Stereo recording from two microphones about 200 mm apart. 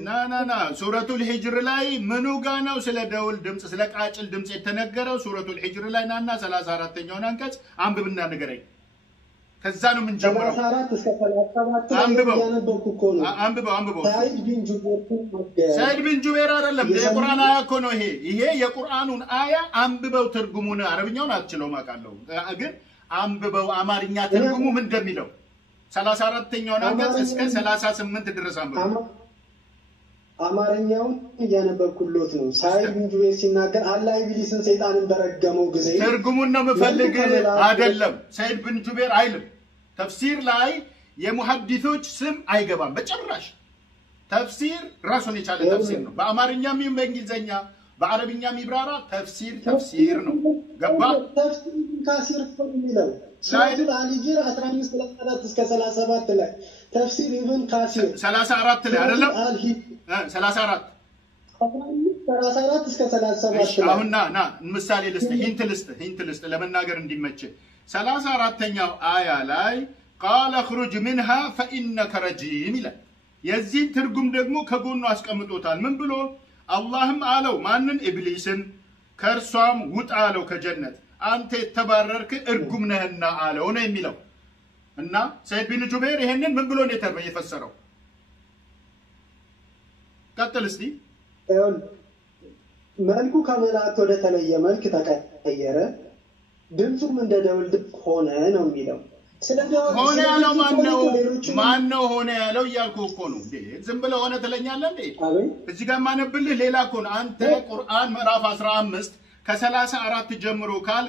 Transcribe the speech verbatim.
نا نا نا سورة الحجر لاي منو غانو سلا دول دمص سلا قاچل دمص يتنغرو سورة الحجر لاي نانا ثلاثة وأربعኛውን አንቀጽ አንብብና ንገረኝ ከዛ ነው ምን ጀምሮ አንብበው አንብበው አንብበው ሳይድ ቢን ጁበይር ሳይድ ቢን ጁበይር አይደለም የቁርአን አያ እኮ ነው ይሄ ይሄ የቁርአኑን አያ አንብበው ትርጉሙን አረብኛውን አትችለው ማቃለው ግን አንብበው አማርኛ ትርጉሙ ምን እንደሚለው ثلاثة وأربعኛውን አንቀጽ እስከ ሰላሳ ስምንት ድረስ አንብበው አማርኛውን ያነበብኩሎት ነው ሳይድ ቢን ጁበይር ሲናገር አላህ ኢብሊስን ሰይጣንን በረገመው ጊዜ ትርጉሙን ነው መፈልግ አይደለም ሳይድ ቢን ጁበይር አይልም ተፍሲር ላይ የሙሐዲሶች ስም አይገባም በጭራሽ ተፍሲር ራሱን የቻለ ተፍሲር ነው በአማርኛም ይሁን በእንግሊዘኛ በአረብኛም ይብራራ ተፍሲር ተፍሲር ነው ገባ ተፍሲር ካሲር ፈሚለው ሳይድ አልጂር አስራ አምስት ለአራት እስከ ሰላሳ ሰባት ላይ ተፍሲር ኢብን ካሲር ሰላሳ አራት ላይ አይደለም ሰላሳ አራት ሰላሳ አራት እስከ ሰላሳ ሰባት ላይ አሁን ና ና ምሳሌ ልስጥ ሂንት ልስጥ ሂንት ልስጥ ለመናገር እንዲመች ሰላሳ አራተኛው አያ ላይ قال اخرج منها فانك رجيم ይላል የዚህ ትርጉም ደግሞ ከጎኑ አስቀምጦታል ምን ብሎ አላህም አለው ማንን ኢብሊስን ከርሷም ውጣ አለው ከጀነት አንተ ተባረርክ እርጉም ነህና አለው ነው የሚለው እና ሰይድ ቢን ጁበይር ይሄንን ምን ብሎ ነው የተፈሰረው ቀጥል እስቲ መልኩ ከመላእክት ወደ ተለየ መልክ ተቀየረ ድምጹም እንደ ደወል ድምጽ ሆነ ነው የሚለው ስለዚህ ሆነ ያለው ማን ነው ማን ነው ሆነ ያለው ያልኩ እኮ ነው እንዴ ዝም ብለ ሆነ ተለኛለ እንዴ እዚህ ጋር ማነብልህ ሌላ እኮ አንተ ቁርአን ምዕራፍ አስራ አምስት ከሰላሳ አራት ጀምሮ ካል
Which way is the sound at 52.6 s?
25° right (ahead or behind).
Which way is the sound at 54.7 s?
25° right (ahead or behind).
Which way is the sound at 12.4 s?
25° right (ahead or behind).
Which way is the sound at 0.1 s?
Centre (ahead or behind).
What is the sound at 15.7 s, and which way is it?
A man's voice, centre (ahead or behind).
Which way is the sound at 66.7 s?
Centre (ahead or behind).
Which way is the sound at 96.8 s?
25° right (ahead or behind).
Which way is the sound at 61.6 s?
30° right (ahead or behind).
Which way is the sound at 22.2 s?
5° left (ahead or behind).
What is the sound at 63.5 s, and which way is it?
A man's voice, centre (ahead or behind).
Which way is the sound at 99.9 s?
Centre (ahead or behind).